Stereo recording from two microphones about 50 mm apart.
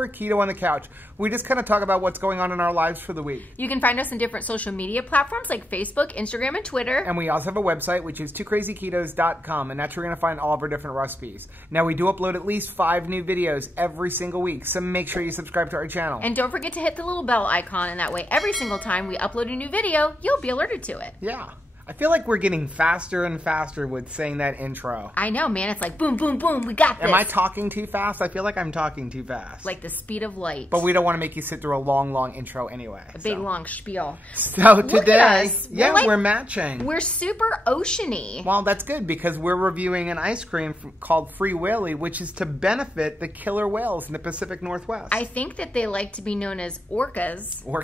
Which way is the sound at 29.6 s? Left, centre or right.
Left.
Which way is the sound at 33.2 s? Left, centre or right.
Left.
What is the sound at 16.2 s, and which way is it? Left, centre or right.
A woman's voice, left.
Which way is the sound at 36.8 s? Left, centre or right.
Left.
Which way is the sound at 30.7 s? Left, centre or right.
Right.